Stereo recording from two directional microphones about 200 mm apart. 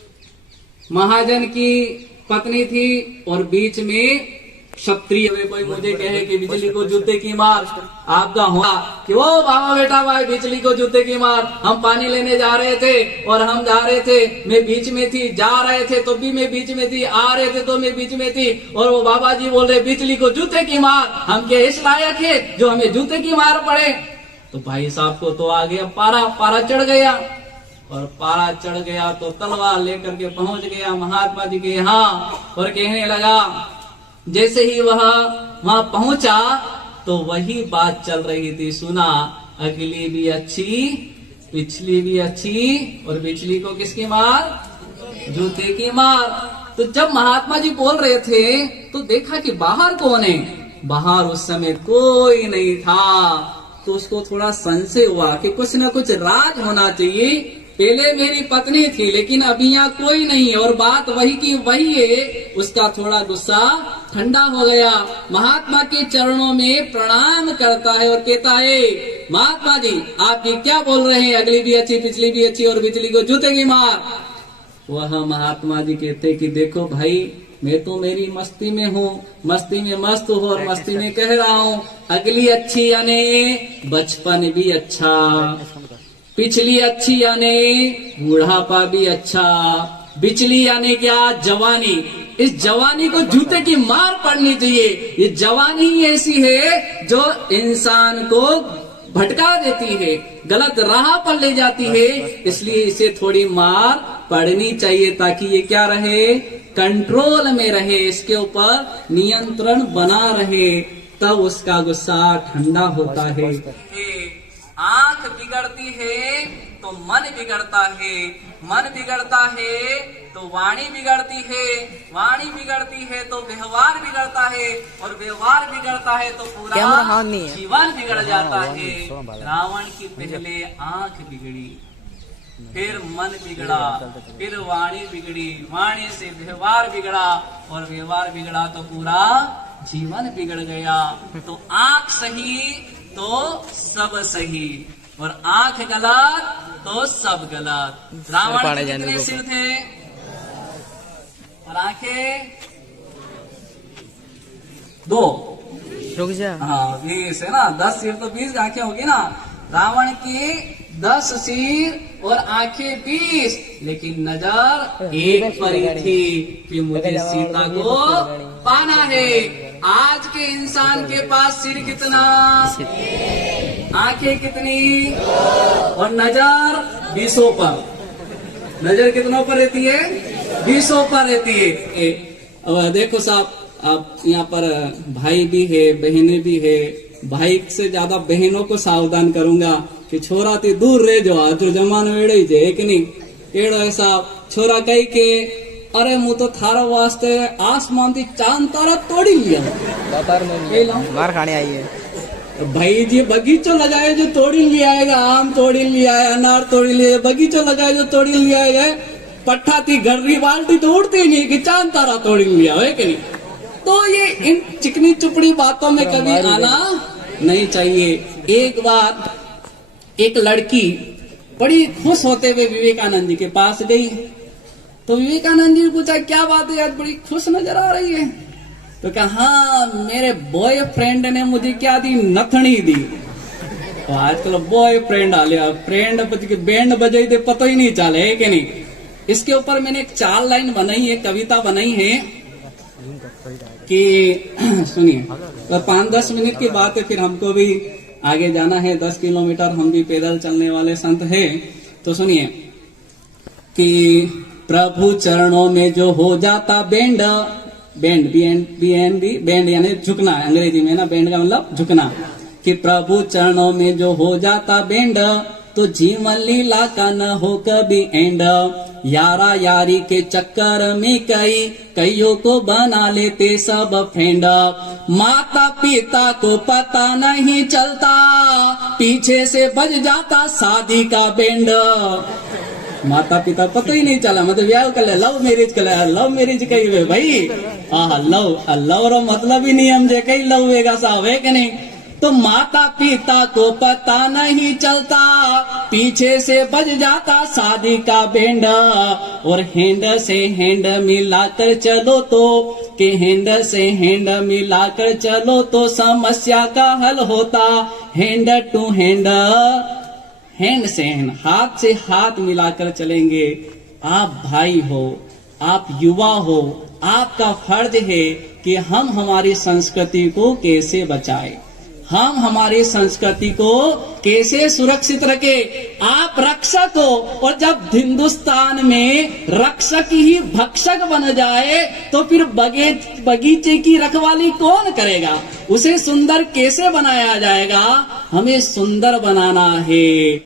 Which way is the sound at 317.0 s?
35° left (ahead or behind).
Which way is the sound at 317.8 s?
35° left (ahead or behind).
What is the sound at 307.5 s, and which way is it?
Mantra, 35° left (ahead or behind).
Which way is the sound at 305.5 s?
25° left (ahead or behind).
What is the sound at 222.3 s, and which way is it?
A man's voice, 45° left (ahead or behind).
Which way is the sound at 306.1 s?
40° left (ahead or behind).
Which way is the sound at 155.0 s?
5° right (ahead or behind).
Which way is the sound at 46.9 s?
5° left (ahead or behind).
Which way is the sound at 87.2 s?
20° left (ahead or behind).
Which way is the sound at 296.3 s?
40° left (ahead or behind).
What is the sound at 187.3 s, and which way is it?
Speech, 40° left (ahead or behind).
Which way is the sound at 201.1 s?
Centre (ahead or behind).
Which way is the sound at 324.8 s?
30° left (ahead or behind).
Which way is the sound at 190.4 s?
35° left (ahead or behind).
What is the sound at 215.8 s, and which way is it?
A man's voice, 25° left (ahead or behind).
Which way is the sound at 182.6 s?
40° left (ahead or behind).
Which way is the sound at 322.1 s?
35° left (ahead or behind).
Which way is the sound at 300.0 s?
40° left (ahead or behind).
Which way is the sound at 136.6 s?
5° right (ahead or behind).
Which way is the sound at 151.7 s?
10° right (ahead or behind).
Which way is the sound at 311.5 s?
35° left (ahead or behind).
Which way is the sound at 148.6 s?
5° left (ahead or behind).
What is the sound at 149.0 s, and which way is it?
A man's voice, 10° right (ahead or behind).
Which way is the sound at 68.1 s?
25° left (ahead or behind).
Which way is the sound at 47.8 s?
15° left (ahead or behind).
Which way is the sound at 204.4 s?
40° left (ahead or behind).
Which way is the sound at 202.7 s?
45° left (ahead or behind).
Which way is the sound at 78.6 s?
20° left (ahead or behind).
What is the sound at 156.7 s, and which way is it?
A man's voice, 10° right (ahead or behind).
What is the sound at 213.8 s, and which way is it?
Speech, 40° left (ahead or behind).